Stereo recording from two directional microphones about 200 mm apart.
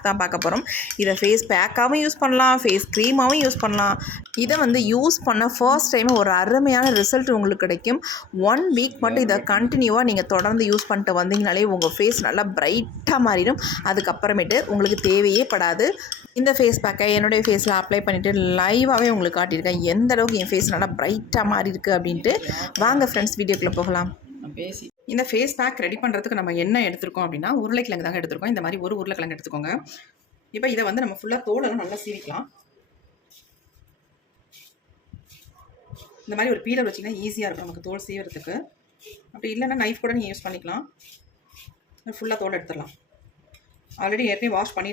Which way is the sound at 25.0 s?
55° left (ahead or behind).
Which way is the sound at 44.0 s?
45° left (ahead or behind).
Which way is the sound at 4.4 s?
20° left (ahead or behind).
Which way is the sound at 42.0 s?
45° left (ahead or behind).